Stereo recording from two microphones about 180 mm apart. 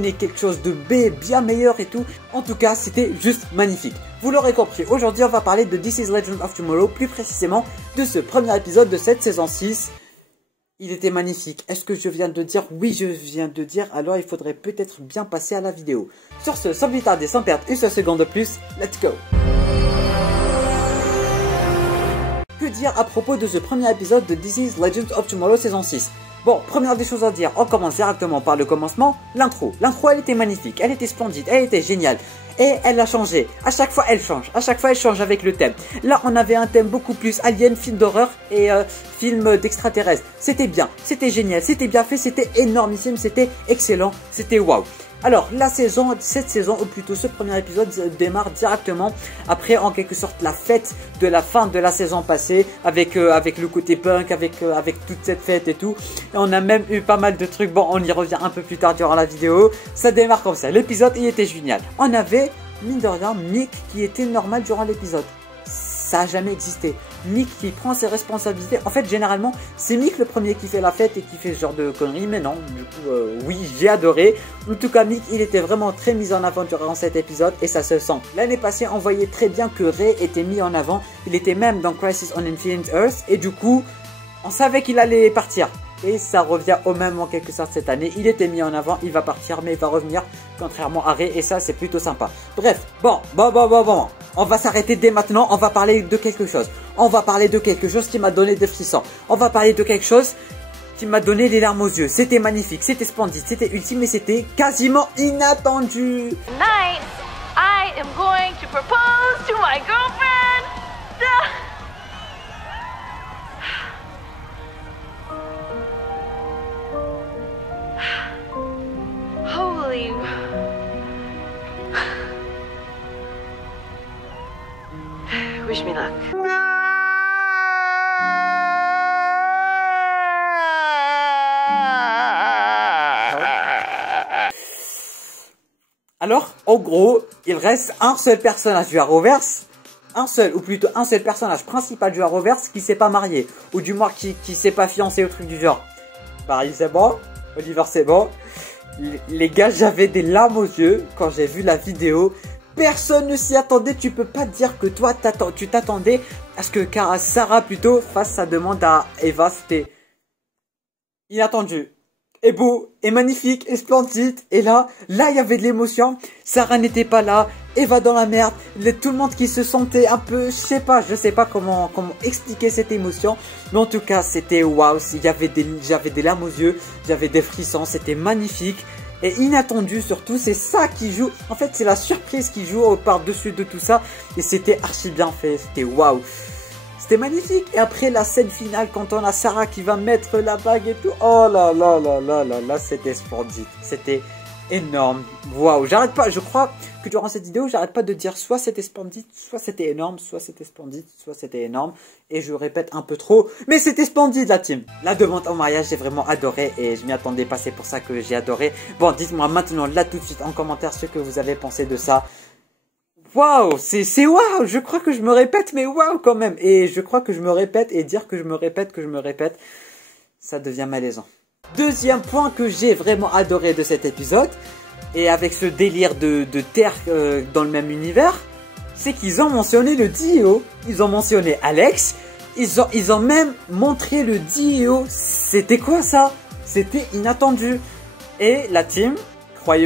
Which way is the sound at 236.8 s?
25° left (ahead or behind).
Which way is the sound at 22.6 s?
20° left (ahead or behind).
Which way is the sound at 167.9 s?
20° left (ahead or behind).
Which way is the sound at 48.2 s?
15° left (ahead or behind).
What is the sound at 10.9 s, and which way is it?
Speech, 20° left (ahead or behind).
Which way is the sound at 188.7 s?
5° left (ahead or behind).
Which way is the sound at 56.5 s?
5° left (ahead or behind).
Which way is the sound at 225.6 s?
Centre (ahead or behind).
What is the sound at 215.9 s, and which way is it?
Speech, 5° left (ahead or behind).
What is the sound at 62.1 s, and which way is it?
Speech, 15° left (ahead or behind).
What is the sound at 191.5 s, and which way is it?
Speech, 5° left (ahead or behind).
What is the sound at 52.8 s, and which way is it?
Speech, 5° left (ahead or behind).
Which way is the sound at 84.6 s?
5° left (ahead or behind).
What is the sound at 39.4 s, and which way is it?
Speech, 15° left (ahead or behind).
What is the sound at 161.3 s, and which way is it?
Speech, 15° left (ahead or behind).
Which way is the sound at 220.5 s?
15° left (ahead or behind).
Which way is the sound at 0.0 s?
20° left (ahead or behind).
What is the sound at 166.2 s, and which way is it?
Speech, centre (ahead or behind).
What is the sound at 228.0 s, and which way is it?
Speech, 5° left (ahead or behind).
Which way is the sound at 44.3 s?
5° left (ahead or behind).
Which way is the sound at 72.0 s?
5° left (ahead or behind).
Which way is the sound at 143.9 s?
5° left (ahead or behind).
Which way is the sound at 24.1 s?
20° left (ahead or behind).